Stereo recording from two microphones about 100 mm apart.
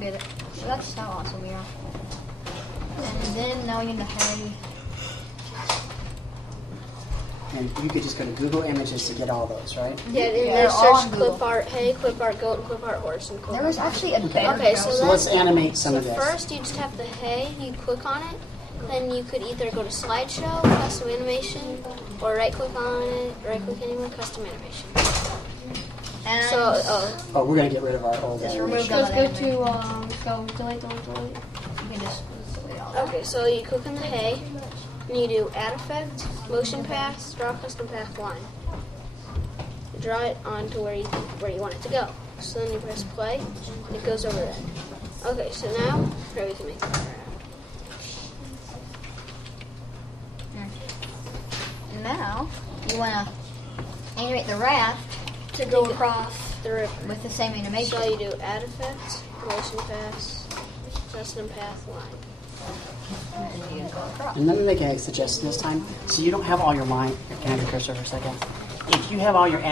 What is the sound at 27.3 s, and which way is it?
A man's voice, 40° left (ahead or behind).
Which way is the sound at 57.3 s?
15° left (ahead or behind).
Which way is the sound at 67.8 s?
15° left (ahead or behind).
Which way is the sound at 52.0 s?
20° left (ahead or behind).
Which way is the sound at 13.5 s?
35° left (ahead or behind).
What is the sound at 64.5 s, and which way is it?
A woman's voice, 50° left (ahead or behind).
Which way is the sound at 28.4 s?
20° left (ahead or behind).